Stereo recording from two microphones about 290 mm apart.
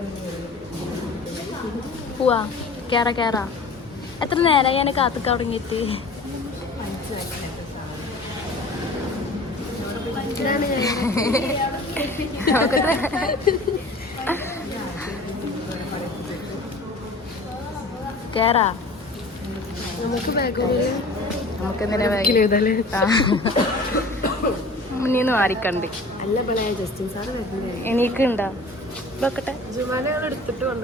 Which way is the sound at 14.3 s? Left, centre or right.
Centre.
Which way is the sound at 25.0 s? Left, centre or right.
Centre.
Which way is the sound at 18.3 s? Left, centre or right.
Centre.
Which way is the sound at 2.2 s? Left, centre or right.
Centre.